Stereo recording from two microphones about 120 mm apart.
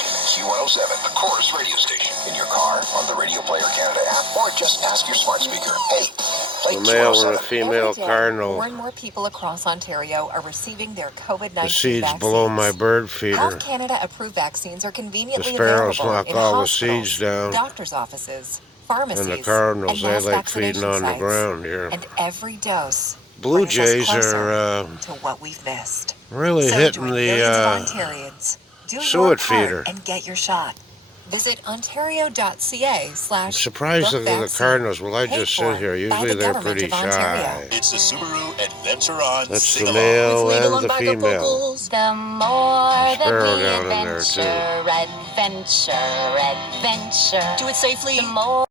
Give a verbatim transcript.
Q one oh seven, the Corus radio station. In your car, on the Radio Player Canada app, or just ask your smart speaker. Hey, play Q one oh seven. A male and a female cardinal. More and more people across Ontario are receiving their COVID nineteen the seeds vaccines. Below my bird feeder. Health Canada approved vaccines are conveniently the sparrows available knock in all the seeds down. Doctors' offices, pharmacies, and the cardinals, and they like feeding on the ground here. And every dose Blue Jays are uh, to what we've missed. Really so hitting the uh, suet feeder. And get your shot. Visit ontario.ca slash surprised that the Cardinals will I just sit here. Usually the they're pretty shy. It's the Subaru Adventuron. That's the male and the female. The more that we adventure, adventure, adventure. Do it safely. The more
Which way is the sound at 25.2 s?
25° right (ahead or behind).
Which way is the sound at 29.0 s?
Centre (ahead or behind).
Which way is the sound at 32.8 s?
50° right (ahead or behind).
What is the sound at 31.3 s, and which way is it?
Speech, 40° right (ahead or behind).